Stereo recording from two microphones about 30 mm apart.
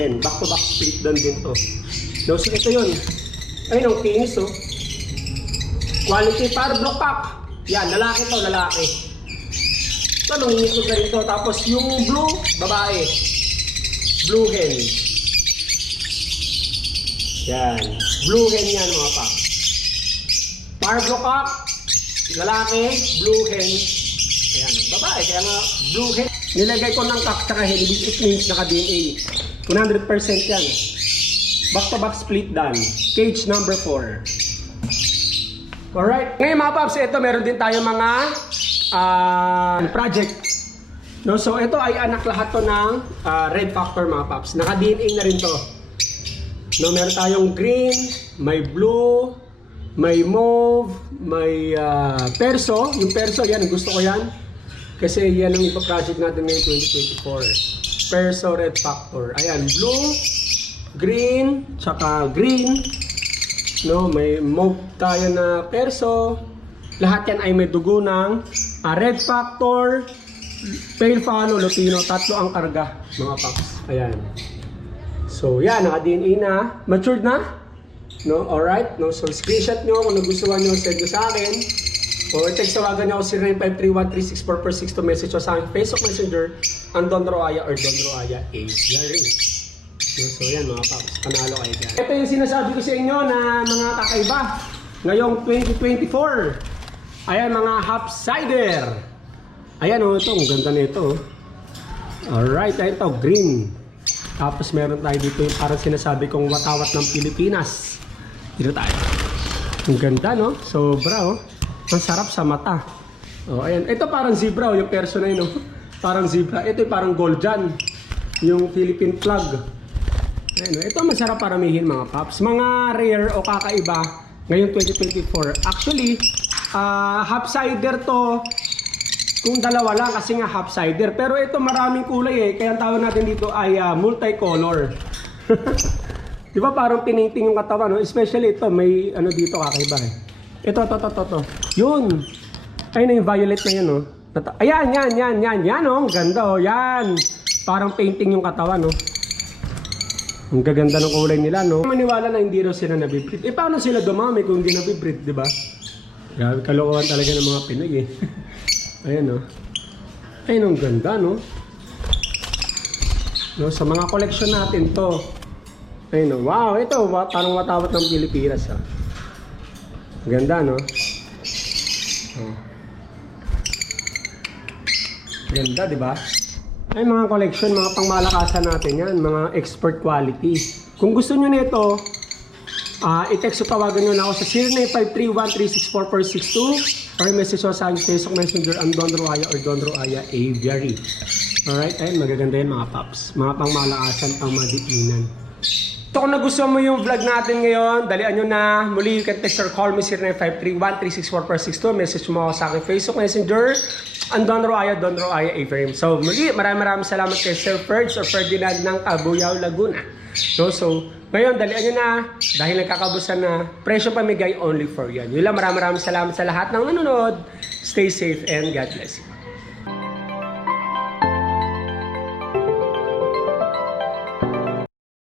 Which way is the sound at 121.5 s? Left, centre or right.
Right.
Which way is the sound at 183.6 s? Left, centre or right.
Right.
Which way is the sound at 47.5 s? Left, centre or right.
Centre.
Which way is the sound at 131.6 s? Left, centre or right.
Right.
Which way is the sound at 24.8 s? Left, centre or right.
Right.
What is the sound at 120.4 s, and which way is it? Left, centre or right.
Speech, right.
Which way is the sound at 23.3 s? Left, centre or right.
Right.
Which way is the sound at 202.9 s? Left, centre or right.
Right.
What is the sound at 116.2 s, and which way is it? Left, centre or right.
Speech, centre.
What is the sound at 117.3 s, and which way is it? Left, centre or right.
Speech, right.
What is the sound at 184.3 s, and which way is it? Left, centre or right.
Speech, centre.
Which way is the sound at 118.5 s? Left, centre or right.
Centre.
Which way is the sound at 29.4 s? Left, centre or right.
Right.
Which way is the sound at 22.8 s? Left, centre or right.
Centre.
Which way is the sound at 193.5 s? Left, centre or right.
Right.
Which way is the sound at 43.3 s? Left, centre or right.
Right.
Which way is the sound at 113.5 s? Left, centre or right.
Right.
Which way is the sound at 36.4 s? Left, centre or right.
Centre.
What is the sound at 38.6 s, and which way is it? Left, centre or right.
Bird, centre.